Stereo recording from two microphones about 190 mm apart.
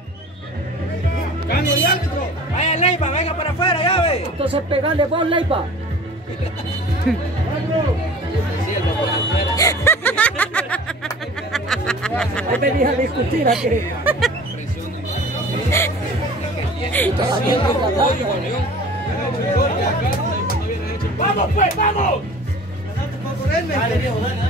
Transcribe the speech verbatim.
Cambio de árbitro. Vaya Leipa, venga para afuera, ya ve. Entonces pegale vos, Leipa. Ahí venís a discutir aquí. ¡Vamos pues, vamos!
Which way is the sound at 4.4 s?
25° right (ahead or behind).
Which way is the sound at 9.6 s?
15° left (ahead or behind).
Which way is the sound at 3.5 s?
25° left (ahead or behind).